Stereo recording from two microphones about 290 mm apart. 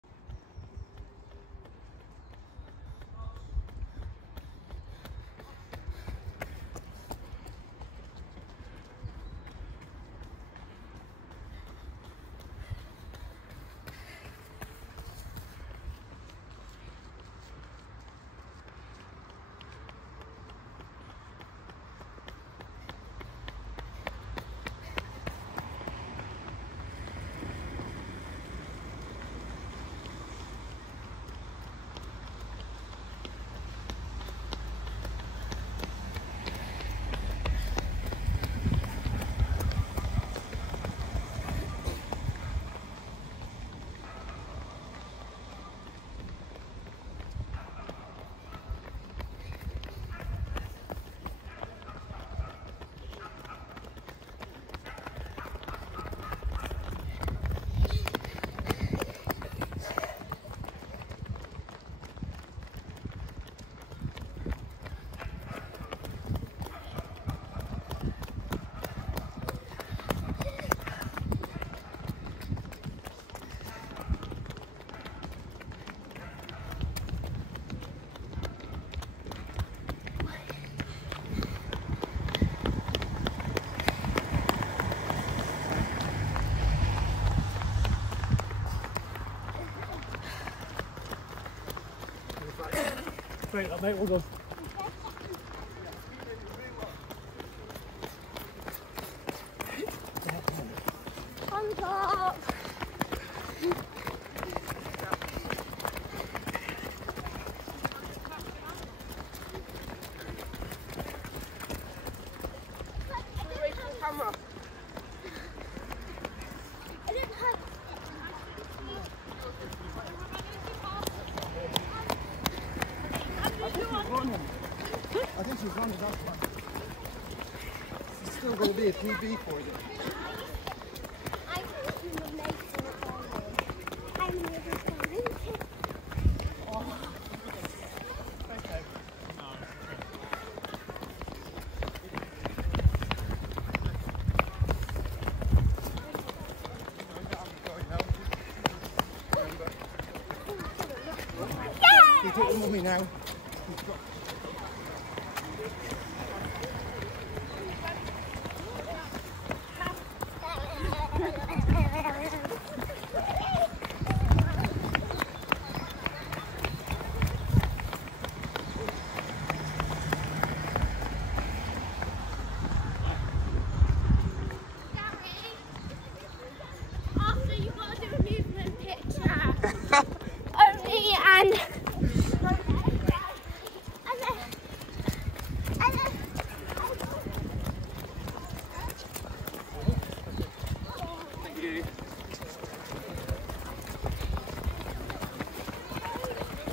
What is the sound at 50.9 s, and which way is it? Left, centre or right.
Run, left.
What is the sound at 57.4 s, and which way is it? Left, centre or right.
Run, centre.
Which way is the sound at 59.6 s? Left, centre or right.
Centre.